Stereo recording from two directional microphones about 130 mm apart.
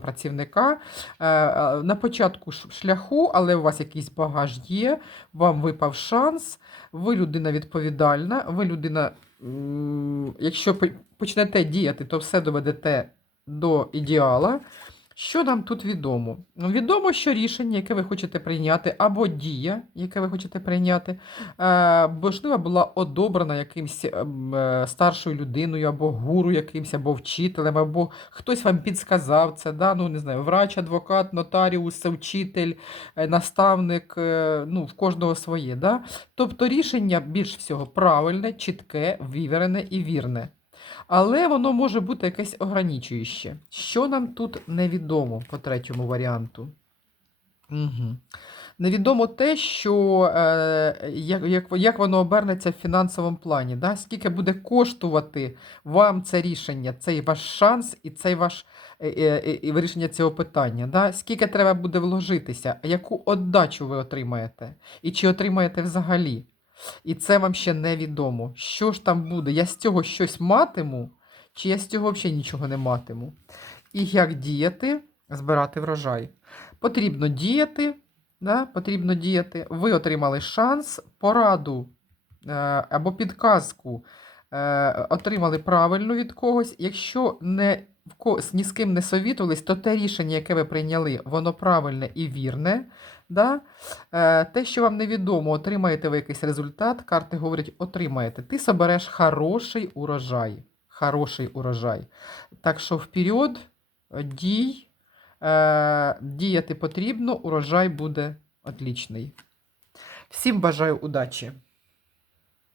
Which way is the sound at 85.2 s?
35° left (ahead or behind).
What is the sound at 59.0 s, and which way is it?
Speech, 30° left (ahead or behind).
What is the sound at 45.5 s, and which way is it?
Speech, 35° left (ahead or behind).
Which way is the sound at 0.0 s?
45° left (ahead or behind).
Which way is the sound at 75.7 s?
20° right (ahead or behind).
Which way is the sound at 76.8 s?
40° left (ahead or behind).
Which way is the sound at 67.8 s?
35° left (ahead or behind).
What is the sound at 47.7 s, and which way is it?
Speech, 45° left (ahead or behind).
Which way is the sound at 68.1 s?
45° left (ahead or behind).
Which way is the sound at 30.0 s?
55° left (ahead or behind).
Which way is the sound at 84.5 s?
30° left (ahead or behind).